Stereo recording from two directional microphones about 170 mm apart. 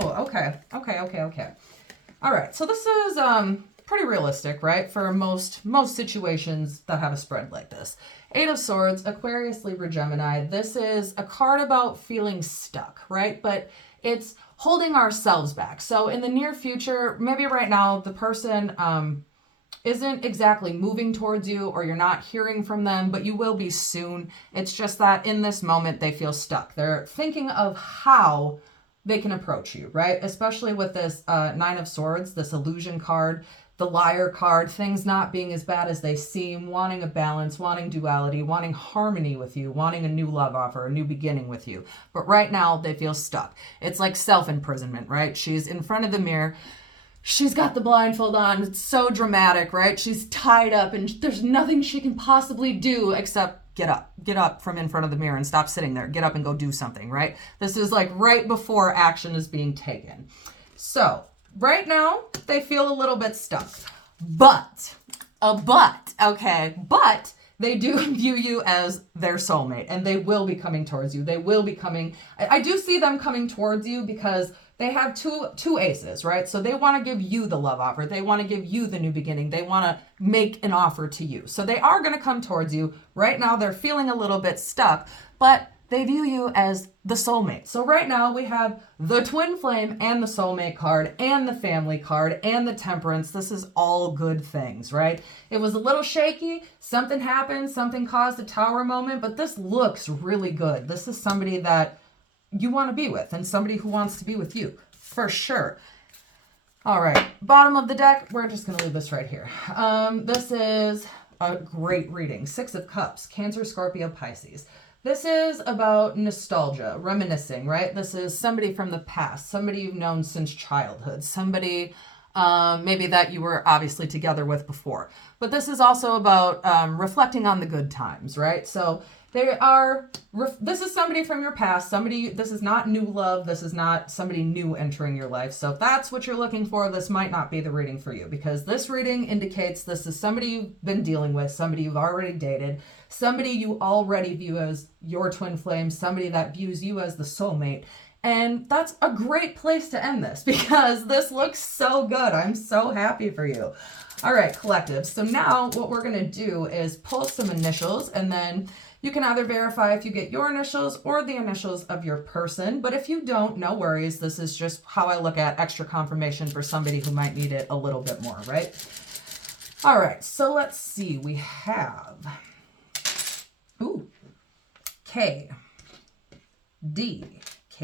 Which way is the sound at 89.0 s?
25° right (ahead or behind).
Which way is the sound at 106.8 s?
20° right (ahead or behind).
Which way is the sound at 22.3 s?
25° right (ahead or behind).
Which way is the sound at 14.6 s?
30° right (ahead or behind).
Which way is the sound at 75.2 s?
25° right (ahead or behind).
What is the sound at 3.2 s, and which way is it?
A woman's voice, 25° right (ahead or behind).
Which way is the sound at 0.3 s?
20° right (ahead or behind).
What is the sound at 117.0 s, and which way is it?
Speech, 30° right (ahead or behind).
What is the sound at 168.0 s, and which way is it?
Speech, 10° right (ahead or behind).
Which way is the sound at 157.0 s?
25° right (ahead or behind).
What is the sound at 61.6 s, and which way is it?
A woman's voice, 20° right (ahead or behind).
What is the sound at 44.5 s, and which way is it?
A woman's voice, 20° right (ahead or behind).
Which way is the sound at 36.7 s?
25° right (ahead or behind).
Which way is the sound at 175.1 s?
20° right (ahead or behind).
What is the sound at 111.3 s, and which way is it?
Speech, 20° right (ahead or behind).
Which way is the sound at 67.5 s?
25° right (ahead or behind).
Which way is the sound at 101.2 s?
15° right (ahead or behind).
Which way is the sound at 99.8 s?
25° right (ahead or behind).